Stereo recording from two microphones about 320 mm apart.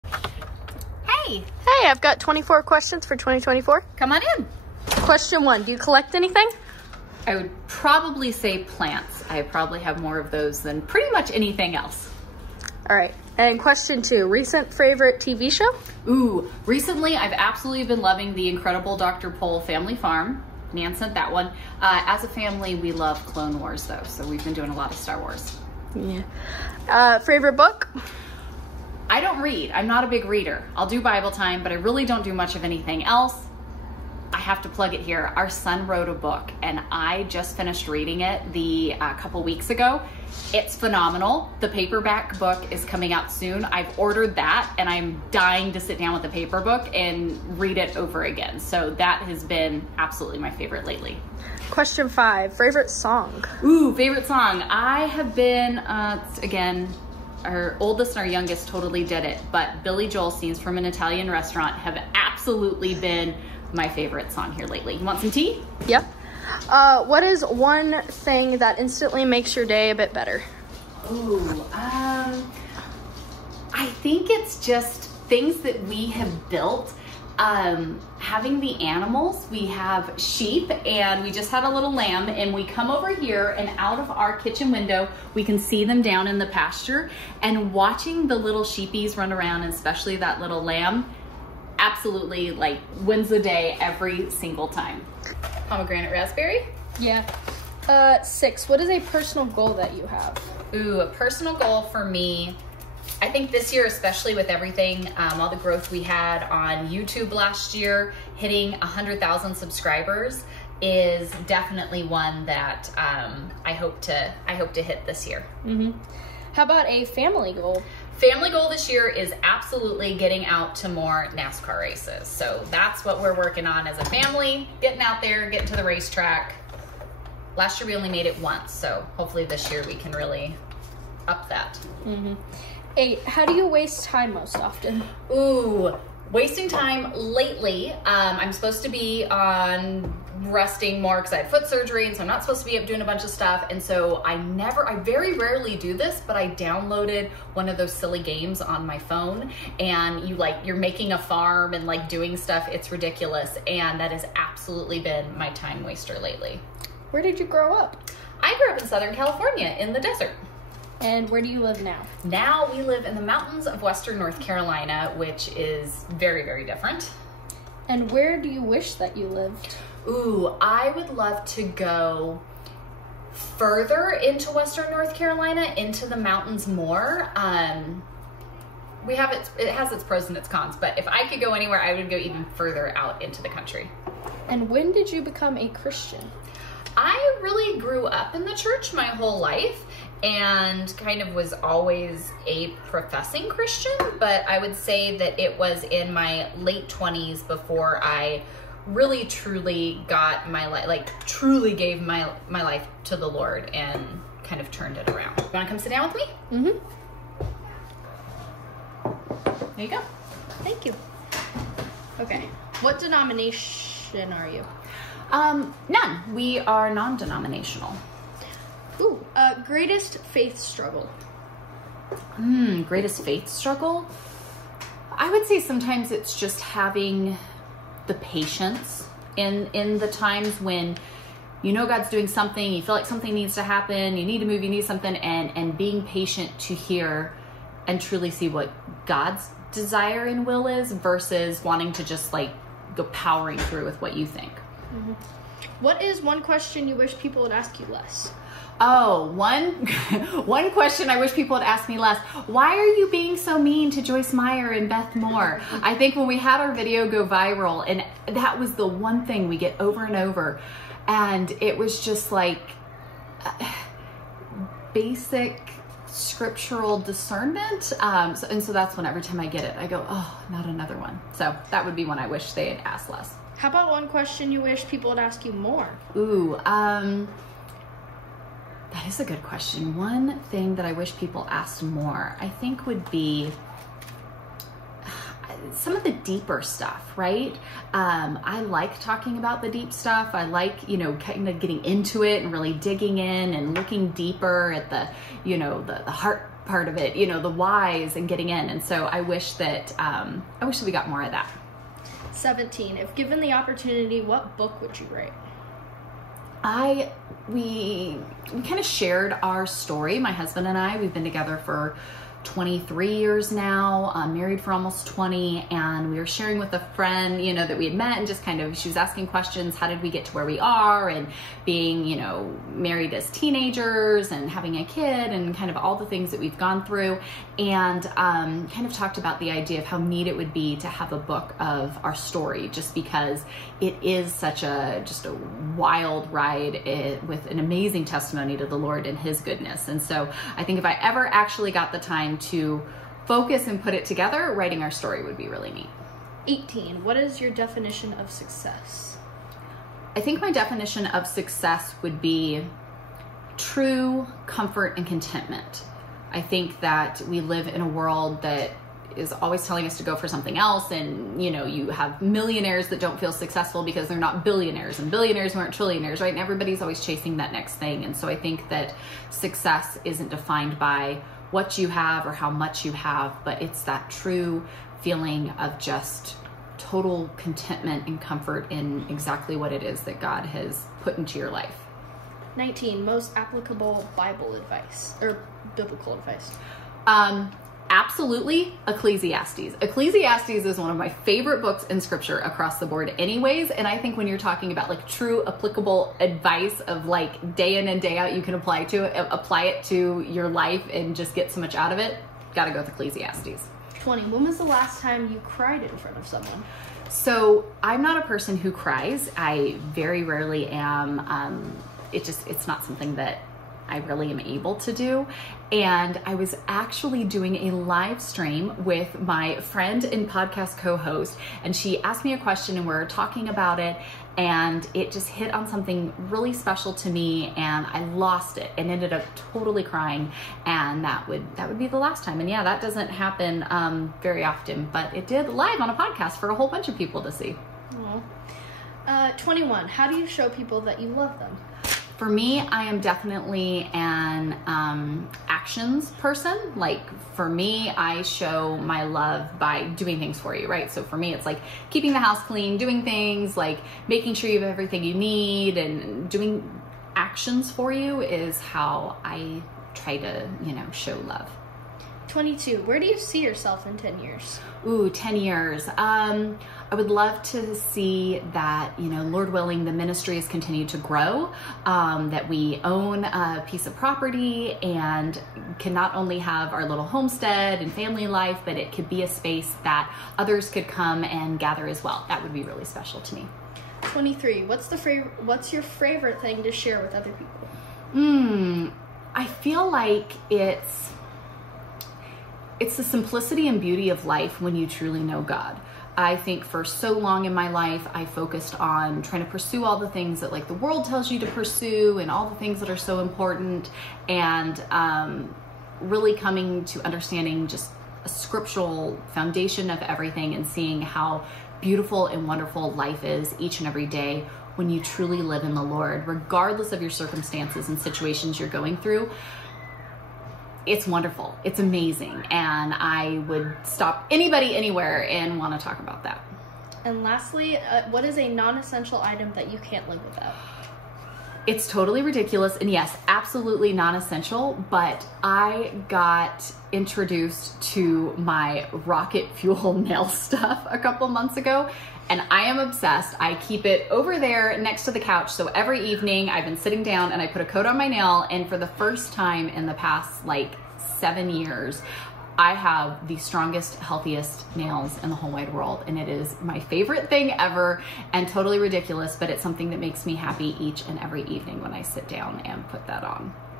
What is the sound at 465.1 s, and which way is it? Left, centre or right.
A woman's voice, centre.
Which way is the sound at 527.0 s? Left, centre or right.
Right.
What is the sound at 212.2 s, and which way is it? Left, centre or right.
A woman's voice, right.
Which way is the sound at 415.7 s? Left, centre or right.
Centre.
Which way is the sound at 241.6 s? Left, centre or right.
Centre.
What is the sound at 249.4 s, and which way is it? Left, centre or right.
A woman's voice, centre.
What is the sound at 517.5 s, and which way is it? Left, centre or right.
A woman's voice, centre.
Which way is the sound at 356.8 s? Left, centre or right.
Centre.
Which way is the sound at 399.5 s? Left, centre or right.
Centre.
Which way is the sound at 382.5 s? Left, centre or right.
Right.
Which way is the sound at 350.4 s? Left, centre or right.
Centre.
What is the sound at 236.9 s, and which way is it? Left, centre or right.
A woman's voice, centre.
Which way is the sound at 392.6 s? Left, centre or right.
Centre.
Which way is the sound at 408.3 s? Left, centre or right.
Centre.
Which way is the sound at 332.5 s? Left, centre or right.
Centre.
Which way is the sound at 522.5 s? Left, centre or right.
Centre.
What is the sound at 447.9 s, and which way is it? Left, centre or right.
A woman's voice, centre.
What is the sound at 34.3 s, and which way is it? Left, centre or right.
A woman's voice, centre.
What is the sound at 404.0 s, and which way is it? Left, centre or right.
A woman's voice, right.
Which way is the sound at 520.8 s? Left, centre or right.
Centre.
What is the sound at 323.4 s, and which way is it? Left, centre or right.
A woman's voice, centre.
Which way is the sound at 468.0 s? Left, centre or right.
Centre.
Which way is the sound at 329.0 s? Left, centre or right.
Centre.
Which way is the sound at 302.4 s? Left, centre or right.
Right.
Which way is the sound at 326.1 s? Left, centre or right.
Centre.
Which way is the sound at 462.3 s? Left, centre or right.
Right.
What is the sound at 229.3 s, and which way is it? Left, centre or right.
A woman's voice, centre.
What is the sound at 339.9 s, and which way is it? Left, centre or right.
A woman's voice, centre.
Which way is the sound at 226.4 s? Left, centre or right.
Centre.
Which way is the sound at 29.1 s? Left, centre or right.
Centre.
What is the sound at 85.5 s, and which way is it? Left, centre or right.
A woman's voice, centre.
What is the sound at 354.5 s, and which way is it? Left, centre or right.
A woman's voice, centre.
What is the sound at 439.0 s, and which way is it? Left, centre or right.
A woman's voice, right.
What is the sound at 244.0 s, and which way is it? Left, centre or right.
A woman's voice, centre.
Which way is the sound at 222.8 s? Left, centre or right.
Centre.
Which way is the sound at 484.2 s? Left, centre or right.
Right.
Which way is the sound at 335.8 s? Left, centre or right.
Centre.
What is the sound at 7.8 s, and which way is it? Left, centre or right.
A woman's voice, centre.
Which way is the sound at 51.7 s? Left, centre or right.
Centre.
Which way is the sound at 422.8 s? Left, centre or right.
Centre.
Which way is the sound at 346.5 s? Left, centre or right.
Right.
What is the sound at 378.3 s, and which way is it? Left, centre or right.
A woman's voice, centre.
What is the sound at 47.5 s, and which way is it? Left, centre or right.
A woman's voice, centre.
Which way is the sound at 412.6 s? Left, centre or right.
Centre.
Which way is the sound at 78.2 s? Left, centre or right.
Centre.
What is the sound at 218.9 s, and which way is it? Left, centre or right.
A woman's voice, right.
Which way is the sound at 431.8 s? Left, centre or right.
Centre.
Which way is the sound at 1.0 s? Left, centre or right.
Centre.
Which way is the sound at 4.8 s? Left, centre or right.
Centre.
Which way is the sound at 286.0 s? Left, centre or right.
Centre.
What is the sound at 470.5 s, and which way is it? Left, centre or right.
A woman's voice, centre.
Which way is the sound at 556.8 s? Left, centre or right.
Centre.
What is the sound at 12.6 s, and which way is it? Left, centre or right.
A woman's voice, centre.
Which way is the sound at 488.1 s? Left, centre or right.
Centre.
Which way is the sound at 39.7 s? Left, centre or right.
Centre.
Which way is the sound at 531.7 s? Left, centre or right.
Centre.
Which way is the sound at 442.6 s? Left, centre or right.
Centre.